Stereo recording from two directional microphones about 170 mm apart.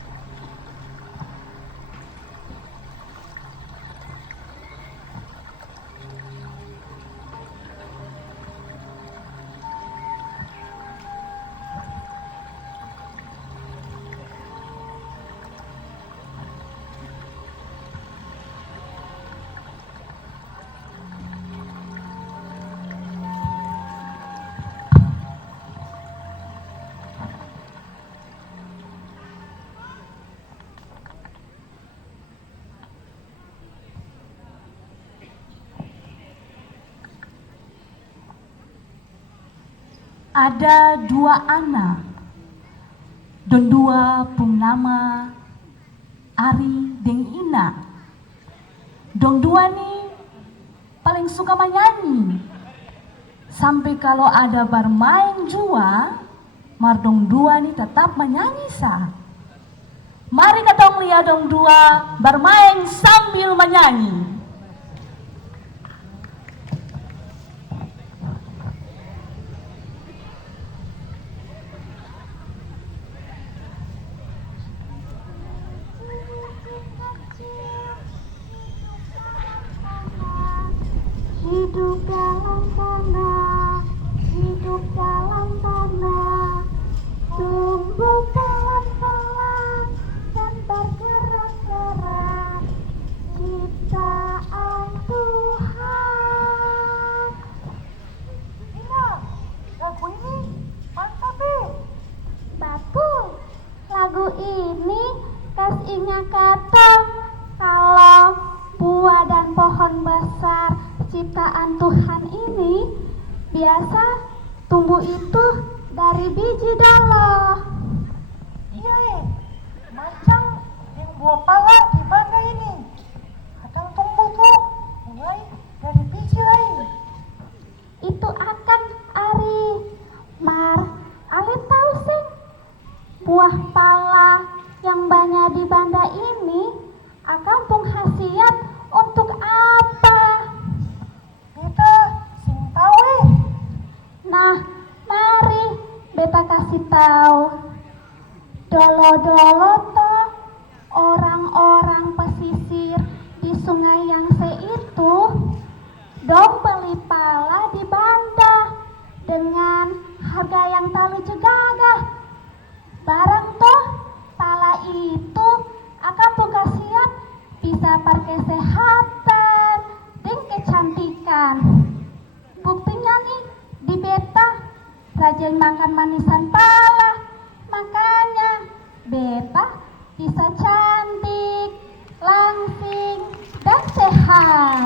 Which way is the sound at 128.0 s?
25° right (ahead or behind).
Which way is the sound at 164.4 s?
25° right (ahead or behind).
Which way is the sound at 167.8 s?
30° left (ahead or behind).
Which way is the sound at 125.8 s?
30° right (ahead or behind).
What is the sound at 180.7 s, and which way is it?
Child singing, 25° right (ahead or behind).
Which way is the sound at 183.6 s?
25° right (ahead or behind).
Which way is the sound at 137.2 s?
25° right (ahead or behind).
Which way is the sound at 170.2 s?
20° right (ahead or behind).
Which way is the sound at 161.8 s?
25° right (ahead or behind).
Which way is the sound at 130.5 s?
25° right (ahead or behind).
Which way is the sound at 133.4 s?
30° right (ahead or behind).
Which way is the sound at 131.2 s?
25° right (ahead or behind).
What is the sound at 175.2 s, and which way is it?
A woman's voice, 25° right (ahead or behind).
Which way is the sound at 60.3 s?
25° right (ahead or behind).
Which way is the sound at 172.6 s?
25° right (ahead or behind).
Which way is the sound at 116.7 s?
25° right (ahead or behind).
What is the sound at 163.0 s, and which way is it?
A child's voice, 25° right (ahead or behind).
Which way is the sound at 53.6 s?
25° right (ahead or behind).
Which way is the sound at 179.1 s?
25° right (ahead or behind).